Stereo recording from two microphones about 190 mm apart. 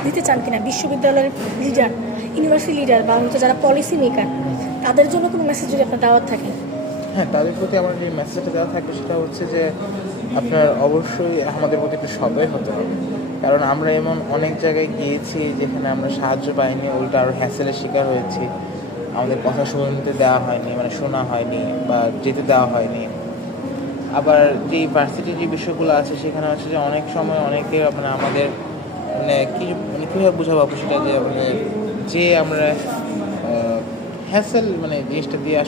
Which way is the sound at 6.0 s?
40° right (ahead or behind).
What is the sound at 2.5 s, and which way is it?
A woman's voice, 45° right (ahead or behind).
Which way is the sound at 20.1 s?
25° left (ahead or behind).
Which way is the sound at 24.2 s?
25° left (ahead or behind).